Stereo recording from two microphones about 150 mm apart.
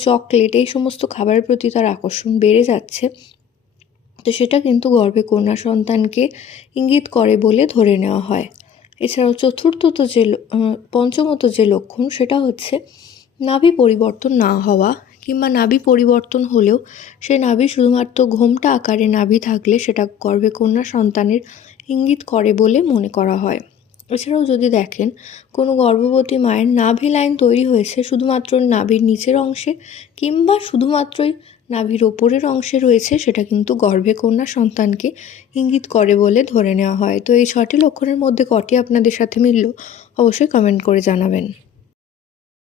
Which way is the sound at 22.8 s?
40° left (ahead or behind).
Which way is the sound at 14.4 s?
80° left.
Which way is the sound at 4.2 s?
40° left (ahead or behind).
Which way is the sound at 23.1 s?
55° left (ahead or behind).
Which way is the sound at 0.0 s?
40° left (ahead or behind).